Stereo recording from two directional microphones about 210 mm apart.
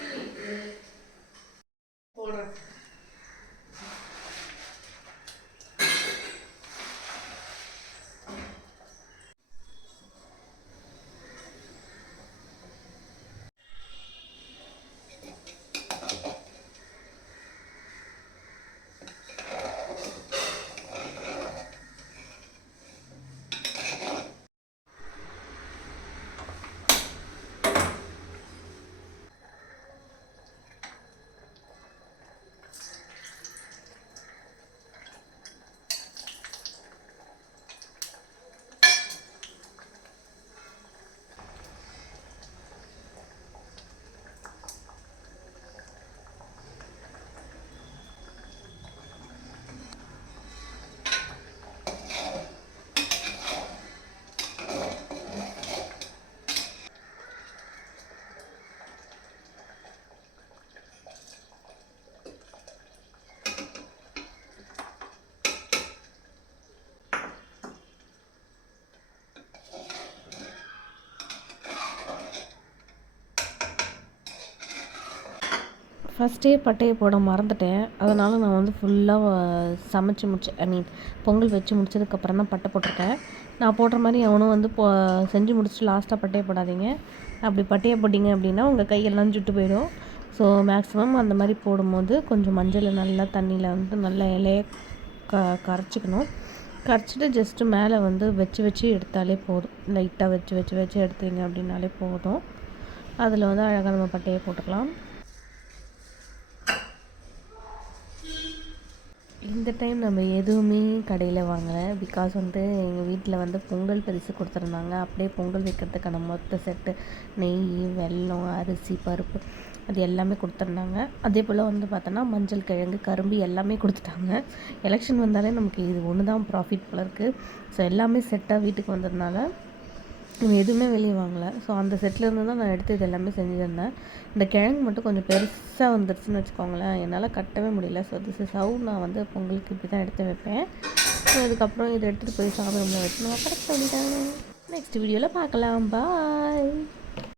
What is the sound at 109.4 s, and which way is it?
Speech, 15° right (ahead or behind).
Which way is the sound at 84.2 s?
20° right (ahead or behind).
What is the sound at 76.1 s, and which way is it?
Speech, 30° right (ahead or behind).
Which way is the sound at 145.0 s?
20° right (ahead or behind).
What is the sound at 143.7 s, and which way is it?
A woman's voice, 25° right (ahead or behind).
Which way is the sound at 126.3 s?
20° right (ahead or behind).